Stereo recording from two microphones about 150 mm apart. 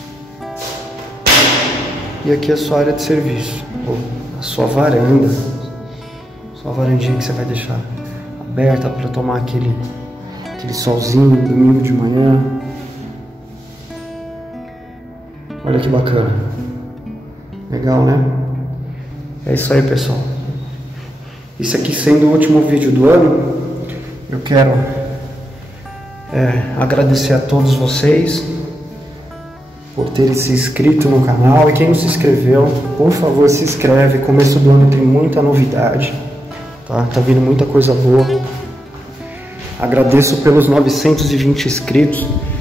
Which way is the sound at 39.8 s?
15° right (ahead or behind).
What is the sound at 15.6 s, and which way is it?
Speech, 35° right (ahead or behind).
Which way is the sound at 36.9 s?
5° right (ahead or behind).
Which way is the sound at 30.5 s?
10° right (ahead or behind).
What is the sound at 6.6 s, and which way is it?
A man's voice, centre (ahead or behind).